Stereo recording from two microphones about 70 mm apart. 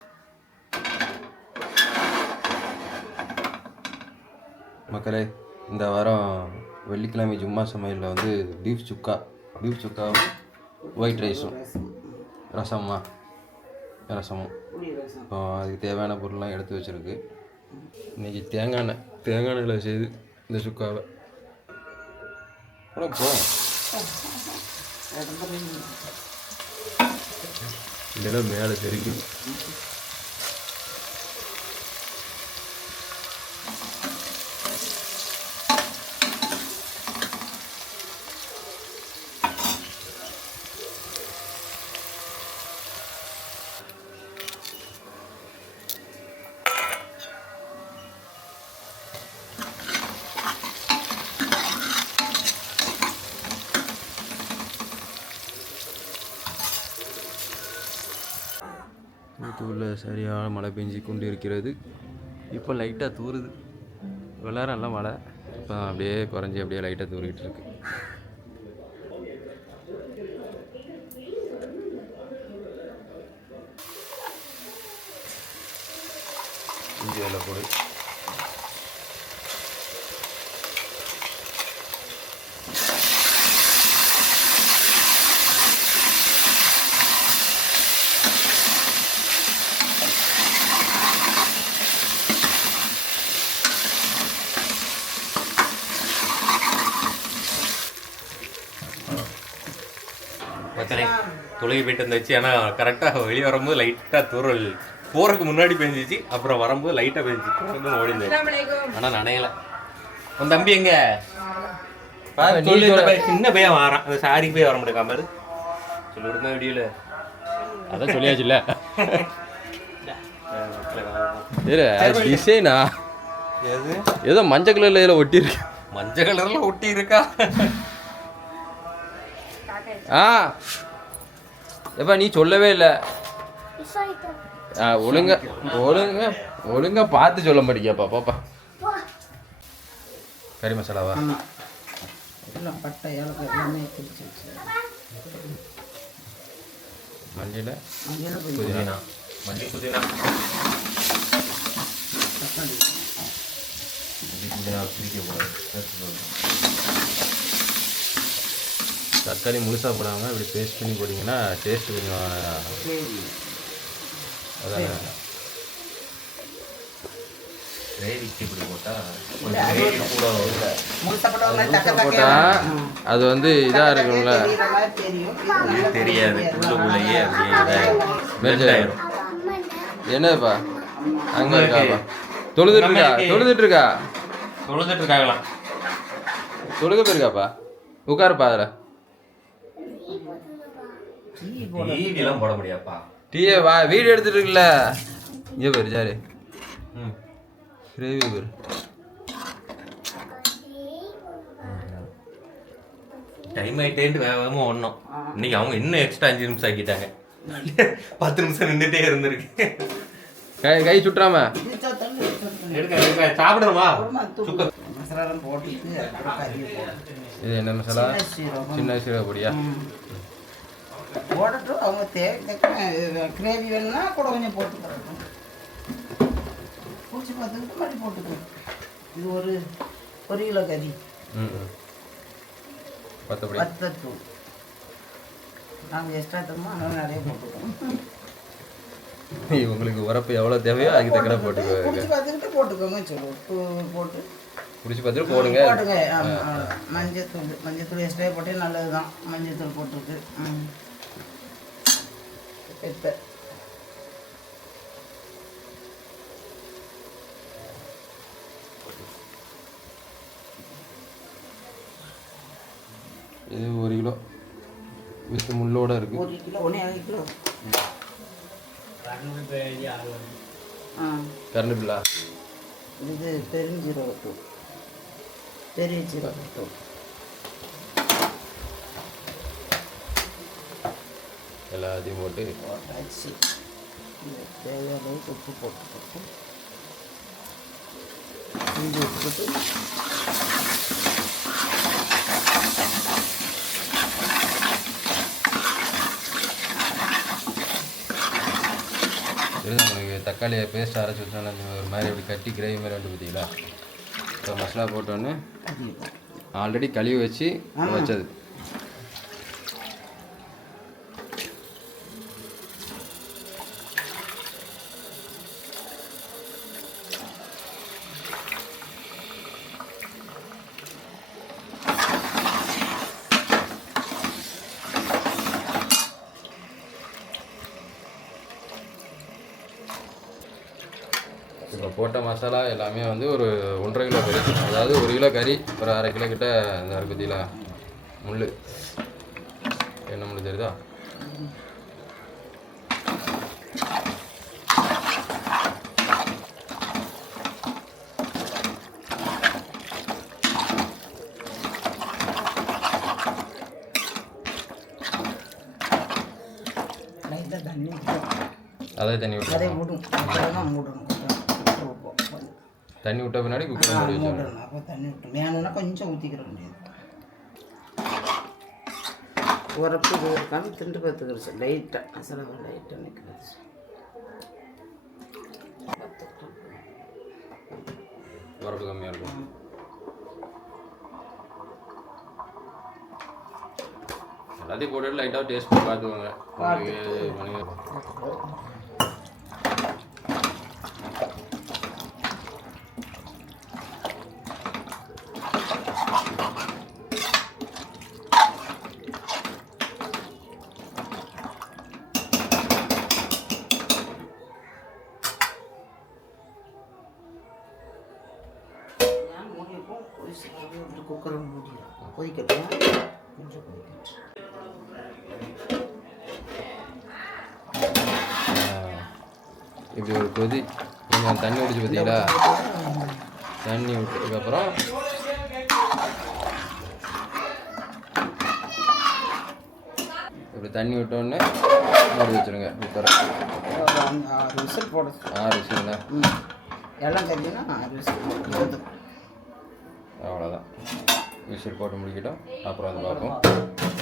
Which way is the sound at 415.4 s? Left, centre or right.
Centre.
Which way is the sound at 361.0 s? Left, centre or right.
Left.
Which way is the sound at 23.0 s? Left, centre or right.
Centre.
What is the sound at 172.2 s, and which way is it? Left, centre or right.
Speech, centre.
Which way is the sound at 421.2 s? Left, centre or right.
Centre.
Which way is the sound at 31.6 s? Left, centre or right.
Centre.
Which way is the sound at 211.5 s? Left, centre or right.
Right.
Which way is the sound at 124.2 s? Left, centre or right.
Centre.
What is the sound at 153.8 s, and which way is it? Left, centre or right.
Frying, centre.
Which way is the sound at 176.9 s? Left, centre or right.
Centre.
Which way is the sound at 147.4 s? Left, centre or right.
Centre.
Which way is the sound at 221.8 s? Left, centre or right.
Left.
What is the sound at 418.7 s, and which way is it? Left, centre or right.
Music, centre.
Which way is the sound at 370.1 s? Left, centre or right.
Left.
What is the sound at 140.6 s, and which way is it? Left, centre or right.
Speech, centre.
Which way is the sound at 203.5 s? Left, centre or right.
Left.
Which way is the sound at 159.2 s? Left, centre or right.
Centre.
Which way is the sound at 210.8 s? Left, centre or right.
Centre.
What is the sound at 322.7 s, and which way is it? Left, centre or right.
Dishes, centre.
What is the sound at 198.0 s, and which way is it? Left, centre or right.
Speech, centre.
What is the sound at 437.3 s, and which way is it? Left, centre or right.
Speech, left.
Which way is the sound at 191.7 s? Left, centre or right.
Centre.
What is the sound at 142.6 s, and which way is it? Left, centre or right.
Speech, left.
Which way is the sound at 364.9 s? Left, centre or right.
Left.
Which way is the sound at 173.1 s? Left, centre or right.
Centre.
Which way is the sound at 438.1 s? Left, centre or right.
Centre.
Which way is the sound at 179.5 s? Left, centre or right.
Centre.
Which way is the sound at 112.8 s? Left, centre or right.
Centre.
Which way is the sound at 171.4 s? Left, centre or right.
Left.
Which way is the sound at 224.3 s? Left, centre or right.
Centre.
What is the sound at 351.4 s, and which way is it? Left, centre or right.
Dog, centre.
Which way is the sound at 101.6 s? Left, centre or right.
Centre.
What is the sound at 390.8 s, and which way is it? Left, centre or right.
Water, centre.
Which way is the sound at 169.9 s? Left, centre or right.
Centre.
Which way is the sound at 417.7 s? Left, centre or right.
Centre.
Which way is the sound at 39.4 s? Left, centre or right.
Centre.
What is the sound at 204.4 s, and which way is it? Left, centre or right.
Speech, centre.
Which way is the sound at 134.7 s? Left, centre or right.
Centre.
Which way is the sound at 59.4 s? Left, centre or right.
Centre.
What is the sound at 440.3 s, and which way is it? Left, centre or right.
Cutlery, centre.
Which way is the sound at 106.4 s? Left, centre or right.
Centre.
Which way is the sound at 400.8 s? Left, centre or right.
Centre.